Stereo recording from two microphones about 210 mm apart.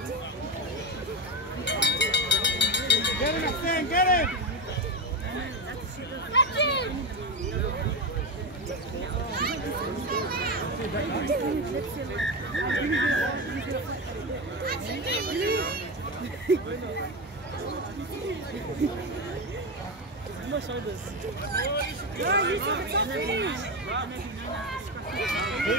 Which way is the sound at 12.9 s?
60° right (ahead or behind).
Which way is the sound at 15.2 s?
45° right (ahead or behind).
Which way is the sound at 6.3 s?
55° left (ahead or behind).